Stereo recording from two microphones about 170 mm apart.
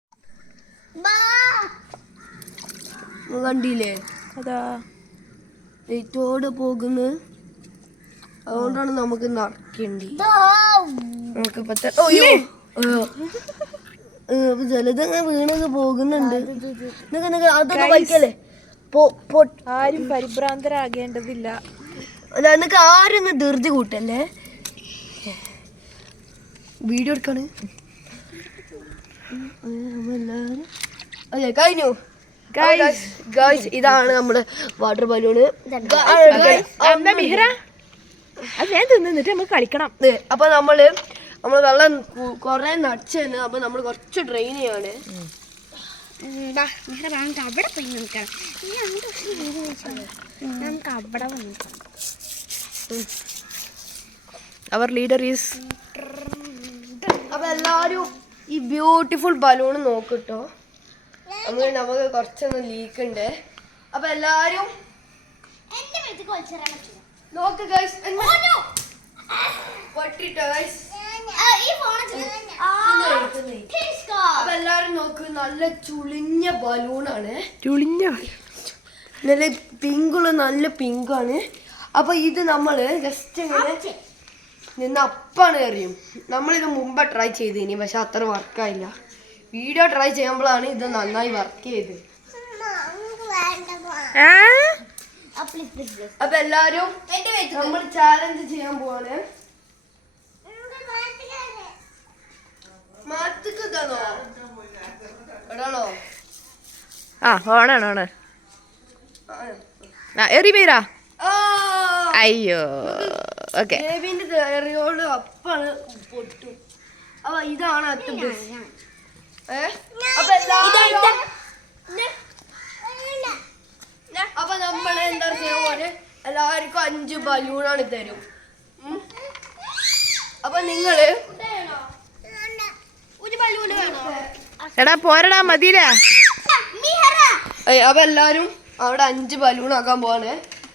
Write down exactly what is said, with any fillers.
കണ്ടില്ലേ അതാ ഏറ്റോടെ പോകുന്നു. അതുകൊണ്ടാണ് നമുക്ക് നടക്കേണ്ടി. നമുക്കിപ്പത്തെ ജലതങ്ങ വീണത് പോകുന്നുണ്ട്. അതൊക്കെ വയ്ക്കല്ലേ, ആരും പരിഭ്രാന്തരാകേണ്ടതില്ല. അല്ല എന്നൊക്കെ ആരും ധൃതി കൂട്ടല്ലേ. വീഡിയോ എടുക്കാണ്. അതെ കഴിഞ്ഞു. ഗായ്സ് ഇതാണ് നമ്മുടെ വാട്ടർ ബലൂണ്. എന്നിട്ട് നമുക്ക് കളിക്കണം. അപ്പൊ നമ്മള് നമ്മള് വെള്ളം കൊറേ നടിച്ചു തന്നെ. അപ്പൊ നമ്മള് കുറച്ച് ഡ്രെയിൻ ചെയ്യാണ്. അവിടെ പോയി നിൽക്കണം. നമുക്ക് അവിടെ നിൽക്കാം. അവർ ലീഡർ ഈസ്. അപ്പൊ എല്ലാരും ഈ ബ്യൂട്ടിഫുൾ ബലൂൺ നോക്കിട്ടോ. നമുക്ക് നമുക്ക് കുറച്ചൊന്ന് ലീക്ക് ഉണ്ട്. അപ്പൊ എല്ലാരും നോക്ക് ഗൈസ്. പൊട്ടിട്ടോ ഗൈസ്. അപ്പൊ എല്ലാരും നോക്ക്, നല്ല ചുളിഞ്ഞ ബലൂണാണ്. ചുളിഞ്ഞ നല്ല പിങ്കുള്ള നല്ല പിങ്കാണ്. അപ്പൊ ഇത് നമ്മള് ജസ്റ്റ് ഇങ്ങനെ നിന്ന് അപ്പാണ് എറിയും. നമ്മളിത് മുമ്പ് ട്രൈ ചെയ്തിനി, പക്ഷെ അത്ര വർക്കായില്ല. വീഡിയോ ട്രൈ ചെയ്യുമ്പോഴാണ് ഇത് നന്നായി വർക്ക് ചെയ്ത്. അപ്പൊ എല്ലാരും നമ്മൾ ചാലഞ്ച് ചെയ്യാൻ പോവാണ്. ആ ഓണാണ്. എറി പേരാ. അയ്യോ ഓക്കെ. എറിയോട് അപ്പാണ് പൊട്ടും. അപ്പൊ ഇതാണ് അത്ര. അപ്പൊ നമ്മള് എന്താ ചെയ്യാ, എല്ലാവർക്കും അഞ്ച് ബലൂണാണ് തരും. അപ്പൊ നിങ്ങള് എടാ പോരടാ മതിയില്ലേ. അപ്പൊ എല്ലാരും അവിടെ അഞ്ച് ബലൂൺ ആക്കാൻ പോവാണ്.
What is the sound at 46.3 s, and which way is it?
Speech, 60° left (ahead or behind).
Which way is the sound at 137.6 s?
35° left (ahead or behind).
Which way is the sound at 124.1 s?
Centre (ahead or behind).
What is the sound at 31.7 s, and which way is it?
A woman's voice, 15° left (ahead or behind).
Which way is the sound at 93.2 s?
15° left (ahead or behind).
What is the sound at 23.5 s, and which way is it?
Speech, 20° left (ahead or behind).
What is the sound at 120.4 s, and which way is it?
Speech, 20° right (ahead or behind).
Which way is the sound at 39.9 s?
15° right (ahead or behind).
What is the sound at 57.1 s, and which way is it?
Hands, centre (ahead or behind).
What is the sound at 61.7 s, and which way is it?
Speech, 10° left (ahead or behind).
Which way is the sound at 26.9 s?
10° right (ahead or behind).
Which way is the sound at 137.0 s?
20° left (ahead or behind).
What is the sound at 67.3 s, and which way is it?
Speech, 5° left (ahead or behind).